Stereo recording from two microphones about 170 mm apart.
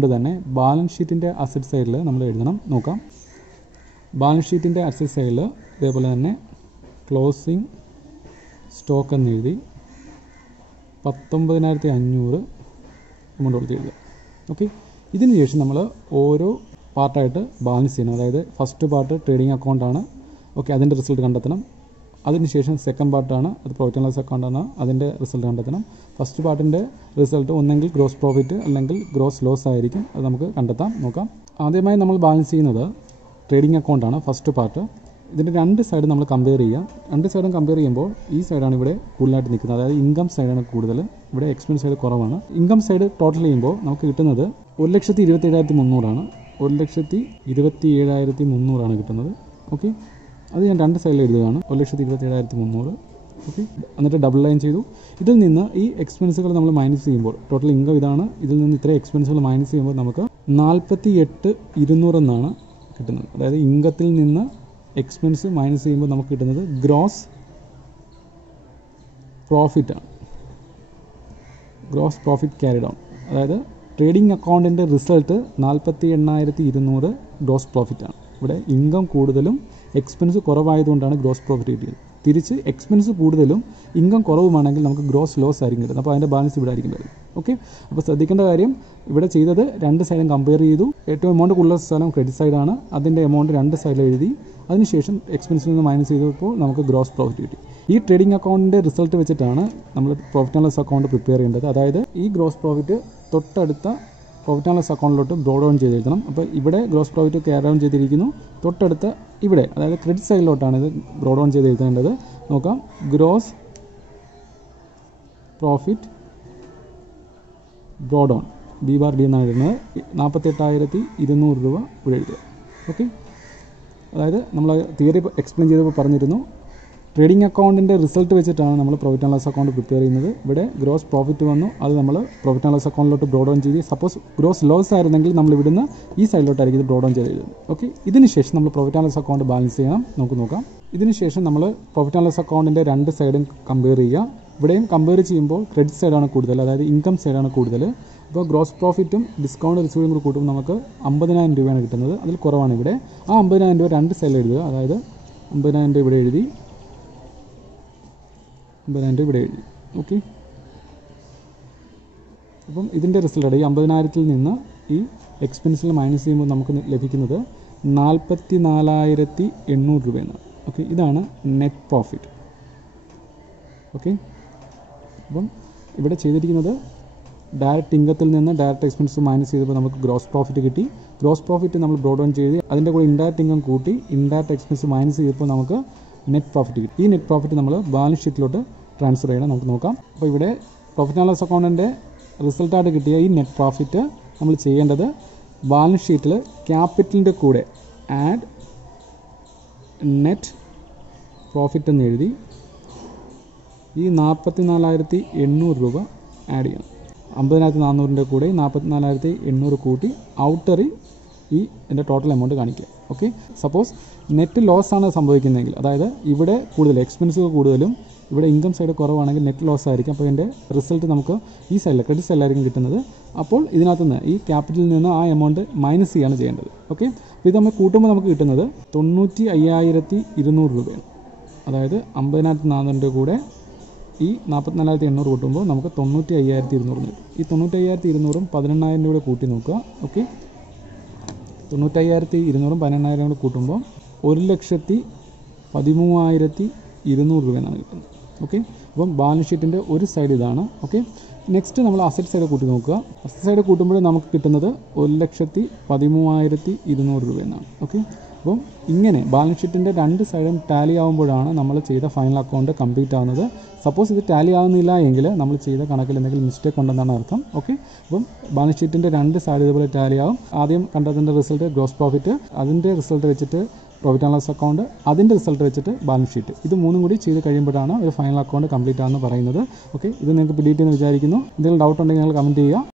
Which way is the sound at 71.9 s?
40° right (ahead or behind).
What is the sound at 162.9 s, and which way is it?
Speech, 30° right (ahead or behind).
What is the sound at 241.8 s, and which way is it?
Speech, 35° right (ahead or behind).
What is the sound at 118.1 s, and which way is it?
Speech, 35° right (ahead or behind).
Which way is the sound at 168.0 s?
40° right (ahead or behind).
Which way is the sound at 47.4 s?
30° right (ahead or behind).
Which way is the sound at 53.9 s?
35° right (ahead or behind).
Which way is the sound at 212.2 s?
35° right (ahead or behind).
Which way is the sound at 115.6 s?
35° right (ahead or behind).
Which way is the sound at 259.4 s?
30° right (ahead or behind).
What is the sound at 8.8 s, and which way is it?
Speech, 35° right (ahead or behind).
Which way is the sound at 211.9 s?
35° right (ahead or behind).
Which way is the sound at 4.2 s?
30° right (ahead or behind).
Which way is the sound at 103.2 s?
25° right (ahead or behind).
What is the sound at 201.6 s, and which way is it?
Speech, 40° right (ahead or behind).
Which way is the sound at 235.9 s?
30° right (ahead or behind).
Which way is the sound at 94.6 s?
25° right (ahead or behind).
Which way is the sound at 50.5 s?
30° right (ahead or behind).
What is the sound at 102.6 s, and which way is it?
Speech, 10° right (ahead or behind).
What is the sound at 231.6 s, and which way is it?
Speech, 40° right (ahead or behind).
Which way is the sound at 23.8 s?
30° right (ahead or behind).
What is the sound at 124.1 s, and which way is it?
Speech, 30° right (ahead or behind).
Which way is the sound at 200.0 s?
45° right (ahead or behind).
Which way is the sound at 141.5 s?
30° right (ahead or behind).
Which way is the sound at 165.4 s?
35° right (ahead or behind).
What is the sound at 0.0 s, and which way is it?
Speech, 25° right (ahead or behind).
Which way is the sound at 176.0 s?
30° right (ahead or behind).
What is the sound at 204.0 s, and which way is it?
A man's voice, 45° right (ahead or behind).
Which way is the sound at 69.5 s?
40° right (ahead or behind).